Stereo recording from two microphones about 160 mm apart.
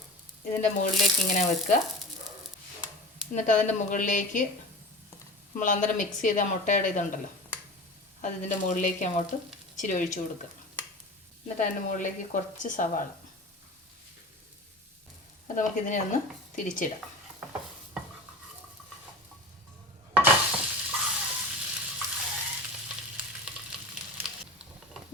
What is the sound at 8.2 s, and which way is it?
Speech, 50° left (ahead or behind).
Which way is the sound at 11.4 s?
45° left (ahead or behind).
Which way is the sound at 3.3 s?
55° left (ahead or behind).